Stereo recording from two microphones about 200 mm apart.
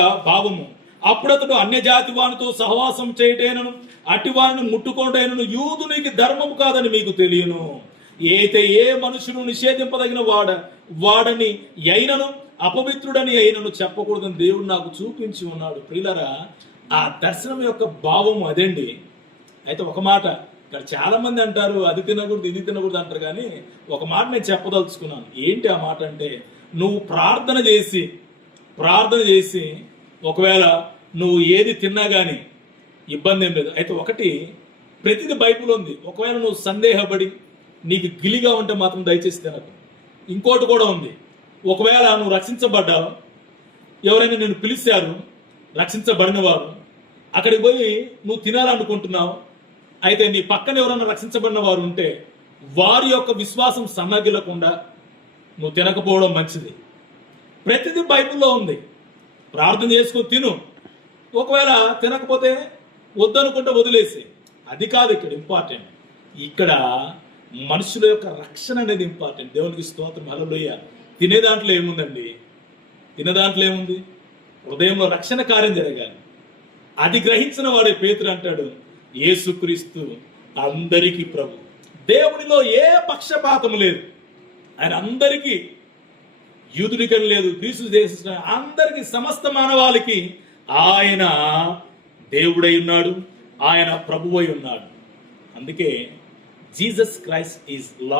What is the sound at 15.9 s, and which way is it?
A man's voice, 25° right (ahead or behind).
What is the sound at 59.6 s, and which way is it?
Speech, 25° right (ahead or behind).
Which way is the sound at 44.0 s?
25° right (ahead or behind).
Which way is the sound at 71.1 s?
25° right (ahead or behind).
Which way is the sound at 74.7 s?
25° right (ahead or behind).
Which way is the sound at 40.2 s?
25° right (ahead or behind).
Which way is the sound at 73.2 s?
25° right (ahead or behind).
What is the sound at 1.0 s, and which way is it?
A man's voice, 25° right (ahead or behind).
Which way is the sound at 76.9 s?
25° right (ahead or behind).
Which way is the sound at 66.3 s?
25° right (ahead or behind).